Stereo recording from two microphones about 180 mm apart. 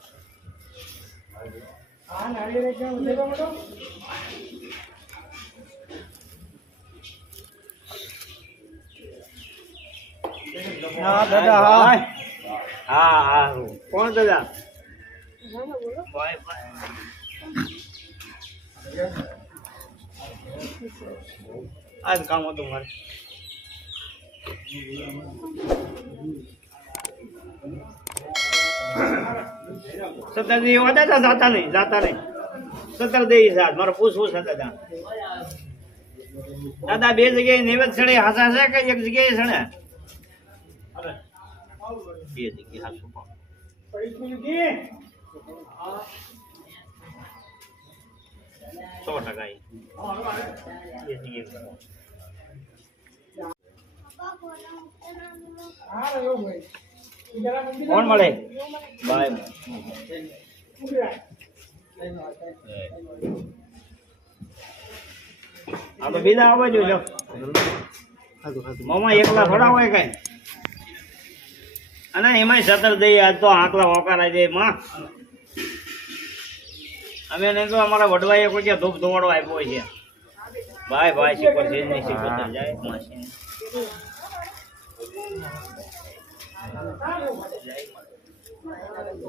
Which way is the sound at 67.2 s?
Centre (ahead or behind).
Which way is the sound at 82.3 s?
Centre (ahead or behind).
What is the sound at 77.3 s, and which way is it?
A man's voice, centre (ahead or behind).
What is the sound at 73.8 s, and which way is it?
A man's voice, centre (ahead or behind).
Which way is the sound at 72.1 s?
20° left (ahead or behind).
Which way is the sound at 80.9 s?
Centre (ahead or behind).